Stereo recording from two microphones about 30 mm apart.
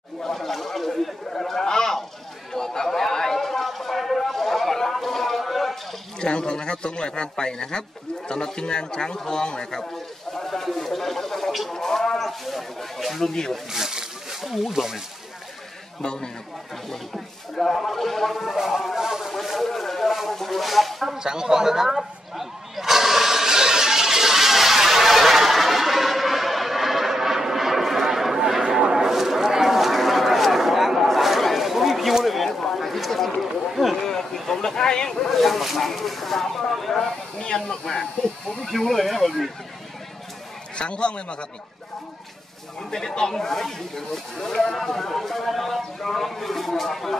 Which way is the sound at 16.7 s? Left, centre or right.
Centre.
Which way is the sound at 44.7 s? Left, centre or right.
Centre.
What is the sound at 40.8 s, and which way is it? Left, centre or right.
A man's voice, left.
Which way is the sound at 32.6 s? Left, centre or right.
Centre.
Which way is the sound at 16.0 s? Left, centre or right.
Left.